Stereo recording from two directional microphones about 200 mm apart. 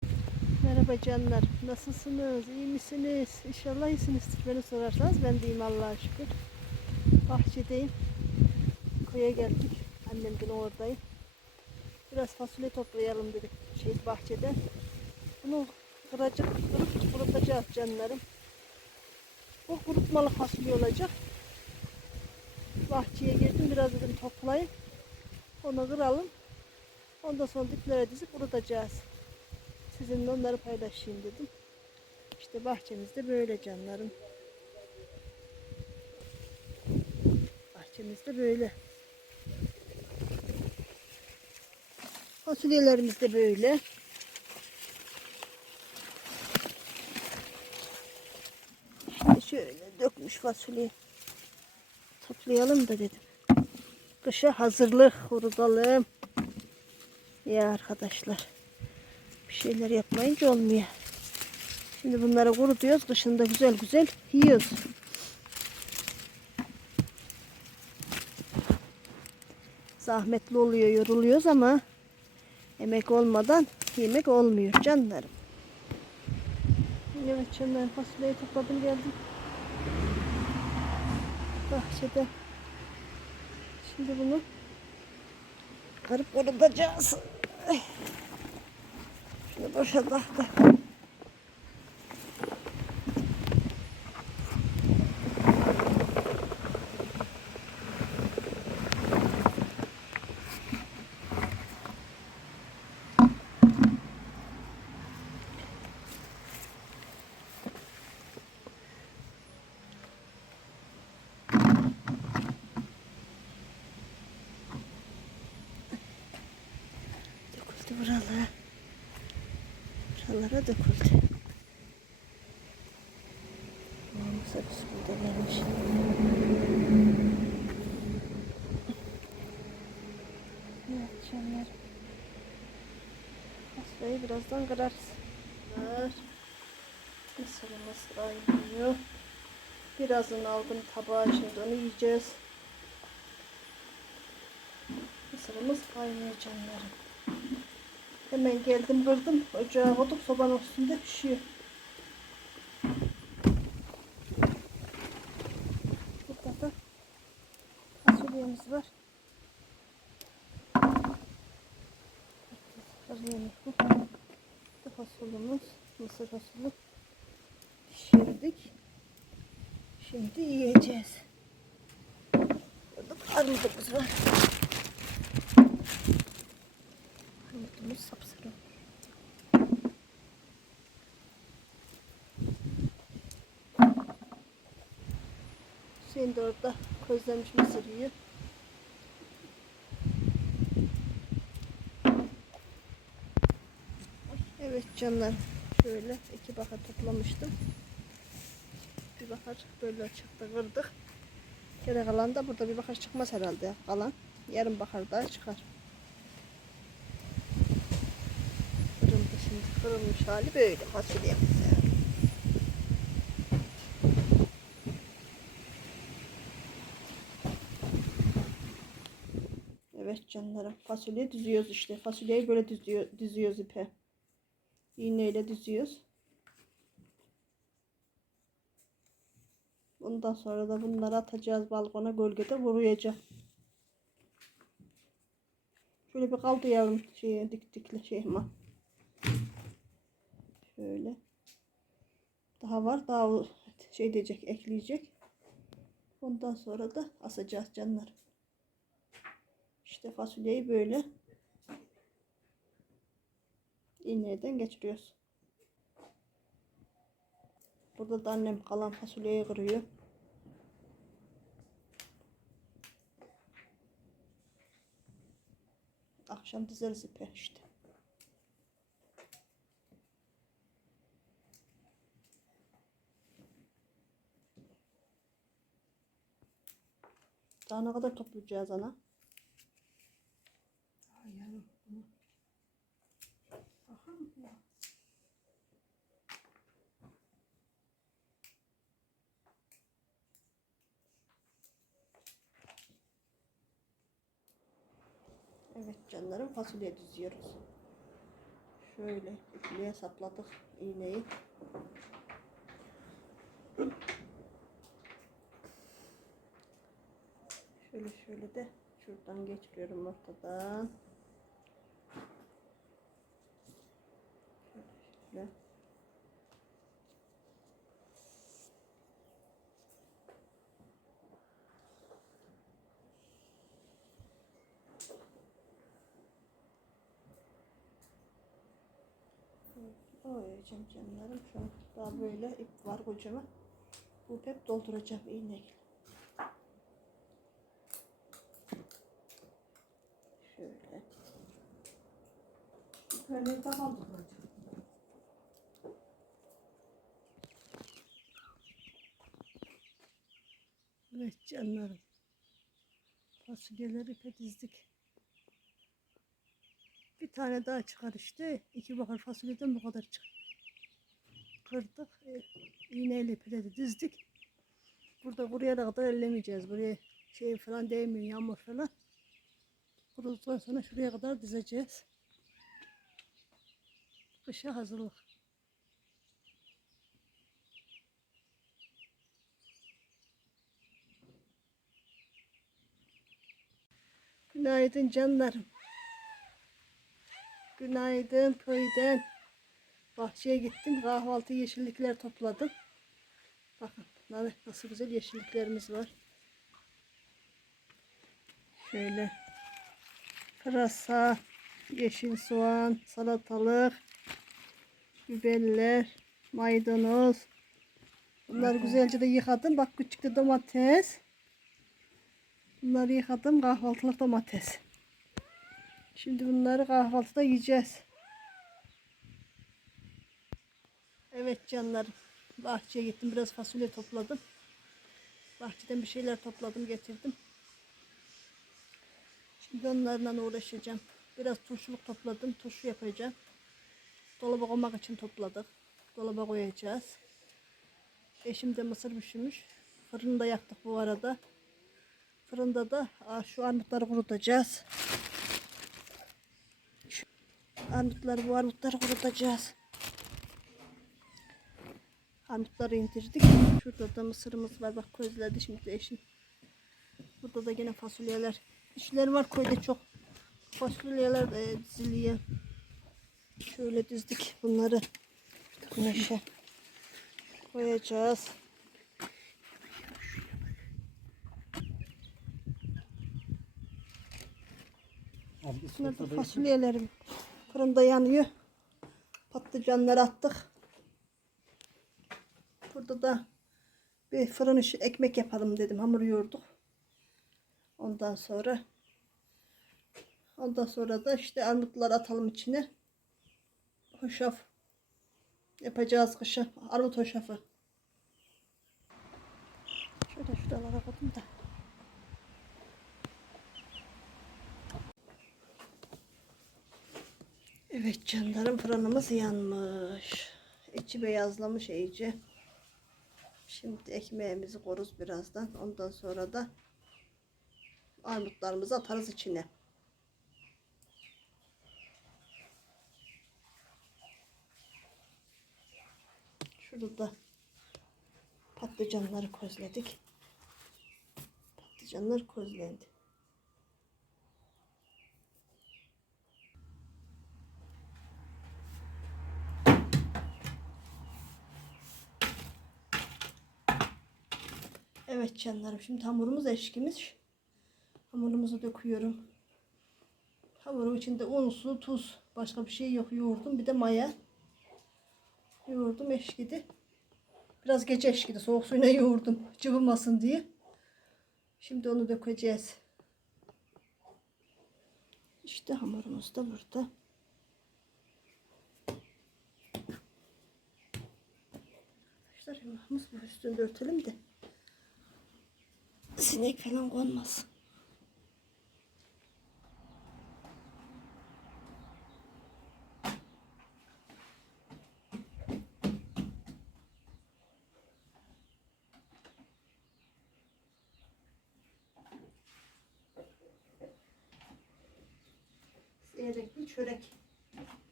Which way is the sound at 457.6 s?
10° right (ahead or behind).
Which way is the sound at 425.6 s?
10° right (ahead or behind).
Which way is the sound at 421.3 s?
10° right (ahead or behind).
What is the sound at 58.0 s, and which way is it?
Speech, 5° right (ahead or behind).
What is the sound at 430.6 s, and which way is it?
Speech, 5° right (ahead or behind).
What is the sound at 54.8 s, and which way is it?
Speech, 5° left (ahead or behind).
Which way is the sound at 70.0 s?
10° left (ahead or behind).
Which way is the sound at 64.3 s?
5° right (ahead or behind).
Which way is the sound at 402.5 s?
Centre (ahead or behind).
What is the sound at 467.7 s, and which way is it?
Speech, centre (ahead or behind).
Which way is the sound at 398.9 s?
Centre (ahead or behind).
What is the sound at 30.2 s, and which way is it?
Speech, centre (ahead or behind).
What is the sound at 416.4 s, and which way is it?
Speech, centre (ahead or behind).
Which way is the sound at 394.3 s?
5° right (ahead or behind).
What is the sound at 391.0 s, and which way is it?
Speech, 5° right (ahead or behind).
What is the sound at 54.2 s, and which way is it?
Speech, 5° left (ahead or behind).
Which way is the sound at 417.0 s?
10° left (ahead or behind).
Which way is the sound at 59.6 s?
5° left (ahead or behind).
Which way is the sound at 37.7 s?
5° right (ahead or behind).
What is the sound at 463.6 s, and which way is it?
Speech, 40° right (ahead or behind).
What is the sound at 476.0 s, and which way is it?
Speech, 10° right (ahead or behind).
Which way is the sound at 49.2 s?
15° left (ahead or behind).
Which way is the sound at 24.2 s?
Centre (ahead or behind).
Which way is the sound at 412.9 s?
Centre (ahead or behind).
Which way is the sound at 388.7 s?
20° right (ahead or behind).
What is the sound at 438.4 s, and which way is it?
Speech, 5° right (ahead or behind).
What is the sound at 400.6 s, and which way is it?
Speech, centre (ahead or behind).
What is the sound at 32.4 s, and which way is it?
Speech, centre (ahead or behind).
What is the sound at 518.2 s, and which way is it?
Speech, 5° left (ahead or behind).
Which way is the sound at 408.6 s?
Centre (ahead or behind).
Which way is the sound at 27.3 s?
Centre (ahead or behind).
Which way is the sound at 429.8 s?
10° right (ahead or behind).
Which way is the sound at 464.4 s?
Centre (ahead or behind).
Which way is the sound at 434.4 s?
5° right (ahead or behind).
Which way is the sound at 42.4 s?
20° right (ahead or behind).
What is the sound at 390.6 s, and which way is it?
Speech, 30° right (ahead or behind).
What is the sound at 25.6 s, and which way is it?
Speech, centre (ahead or behind).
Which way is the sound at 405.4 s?
5° right (ahead or behind).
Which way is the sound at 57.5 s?
10° left (ahead or behind).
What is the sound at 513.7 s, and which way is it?
Speech, centre (ahead or behind).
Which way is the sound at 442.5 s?
5° right (ahead or behind).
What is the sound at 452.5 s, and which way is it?
Speech, centre (ahead or behind).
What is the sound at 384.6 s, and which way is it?
Speech, 5° right (ahead or behind).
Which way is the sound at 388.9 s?
5° right (ahead or behind).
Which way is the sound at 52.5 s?
5° left (ahead or behind).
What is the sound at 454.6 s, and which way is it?
Speech, 5° right (ahead or behind).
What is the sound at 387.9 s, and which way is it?
Speech, 5° right (ahead or behind).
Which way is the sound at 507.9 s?
Centre (ahead or behind).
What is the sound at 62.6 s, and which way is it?
Speech, centre (ahead or behind).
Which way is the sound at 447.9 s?
Centre (ahead or behind).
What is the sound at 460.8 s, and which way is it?
Speech, 5° left (ahead or behind).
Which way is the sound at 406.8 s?
Centre (ahead or behind).